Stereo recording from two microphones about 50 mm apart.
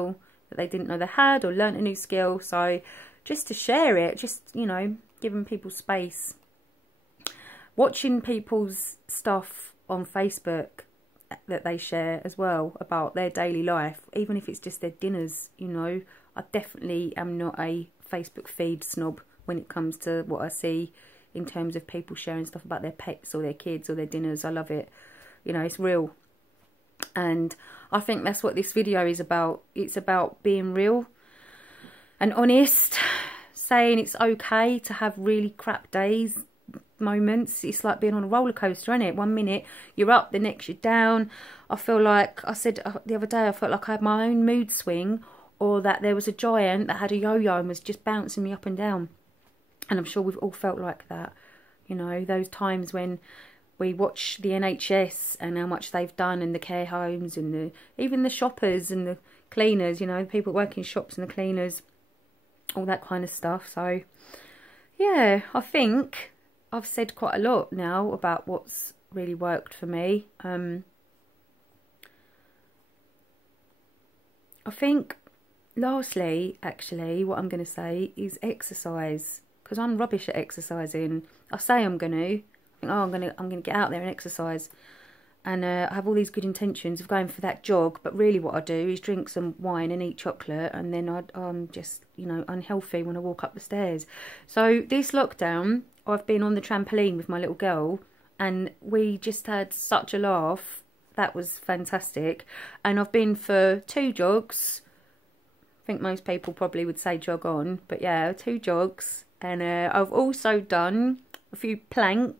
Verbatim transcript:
that they didn't know they had, or learnt a new skill. So just to share it, just, you know, giving people space. Watching people's stuff on Facebook that they share as well about their daily life, even if it's just their dinners, you know. I definitely am not a Facebook feed snob when it comes to what I see in terms of people sharing stuff about their pets or their kids or their dinners. I love it. You know, it's real. And I think that's what this video is about. It's about being real and honest, saying it's okay to have really crap days, moments. It's like being on a roller coaster, isn't it? One minute you're up, the next you're down. I feel like, I said the other day, I felt like I had my own mood swing, or that there was a giant that had a yo-yo and was just bouncing me up and down. And I'm sure we've all felt like that. You know, those times when we watch the N H S and how much they've done, and the care homes, and the even the shoppers and the cleaners, you know, the people working in shops and the cleaners, all that kind of stuff. So yeah, I think I've said quite a lot now about what's really worked for me. Um, I think lastly, actually, what I'm going to say is exercise, because I'm rubbish at exercising. I say I'm going to. Oh, I'm gonna, I'm gonna get out there and exercise, and uh, I have all these good intentions of going for that jog. But really, what I do is drink some wine and eat chocolate, and then I, I'm just, you know, unhealthy when I walk up the stairs. So this lockdown, I've been on the trampoline with my little girl, and we just had such a laugh. That was fantastic. And I've been for two jogs. I think most people probably would say jog on, but yeah, two jogs. And uh, I've also done a few planks.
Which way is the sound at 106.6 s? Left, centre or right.
Left.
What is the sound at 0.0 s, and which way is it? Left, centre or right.
A woman's voice, left.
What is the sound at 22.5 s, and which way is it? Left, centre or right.
Speech, left.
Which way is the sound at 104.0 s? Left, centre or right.
Left.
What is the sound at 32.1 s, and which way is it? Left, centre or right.
A woman's voice, left.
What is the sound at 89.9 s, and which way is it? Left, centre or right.
Speech, centre.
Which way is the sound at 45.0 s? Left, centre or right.
Left.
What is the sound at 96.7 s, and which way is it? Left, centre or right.
Speech, left.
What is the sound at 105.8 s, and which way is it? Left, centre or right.
Speech, centre.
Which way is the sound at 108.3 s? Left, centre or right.
Centre.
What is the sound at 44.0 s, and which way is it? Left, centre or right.
A woman's voice, left.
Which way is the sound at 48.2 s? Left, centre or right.
Centre.